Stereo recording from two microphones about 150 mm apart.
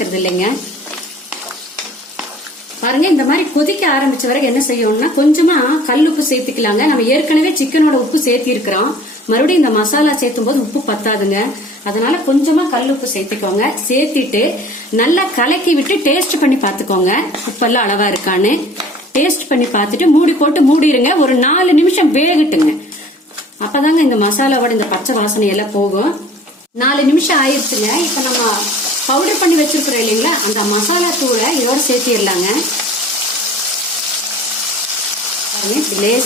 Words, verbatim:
இல்லைங்க. பாருங்க, இந்த மாதிரி கொதிக்க ஆரம்பிச்ச வரைக்கும் என்ன செய்யணும்னா கொஞ்சமா கல் உப்பு சேர்த்துக்கலாங்க. நம்ம ஏற்கனவே சிக்கனோட உப்பு சேர்த்தி இருக்கிறோம். மறுபடியும் இந்த மசாலா சேர்த்தும் போது உப்பு பத்தாதுங்க. அதனால கொஞ்சமா கல் உப்பு சேர்த்துக்கோங்க. சேர்த்திட்டு நல்லா கலக்கி விட்டு டேஸ்ட் பண்ணி பாத்துக்கோங்க, உப்பெல்லாம் அளவா இருக்கான்னு. டேஸ்ட் பண்ணி பார்த்துட்டு மூடி போட்டு மூடிடுங்க. ஒரு நாலு நிமிஷம் வேகட்டுங்க. அப்பதாங்க இந்த மசாலாவோட இந்த பச்சை வாசனை எல்லாம் போகும். நாலு நிமிஷம் ஆயிடுச்சுங்க. இப்ப நம்ம பவுடர் பண்ணி வச்சிருக்கிறோம் இல்லைங்களா, அந்த மசாலா தூளை இதோட சேர்த்திடலாங்க.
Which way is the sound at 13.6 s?
60° left (ahead or behind).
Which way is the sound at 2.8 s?
65° left (ahead or behind).